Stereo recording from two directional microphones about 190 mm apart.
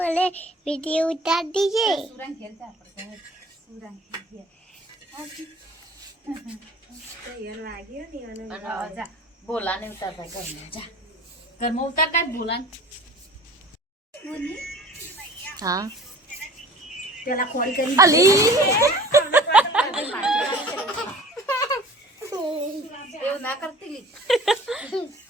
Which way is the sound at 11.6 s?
40° left (ahead or behind).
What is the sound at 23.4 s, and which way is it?
A woman's voice, 10° left (ahead or behind).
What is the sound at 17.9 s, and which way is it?
Snicker, 15° right (ahead or behind).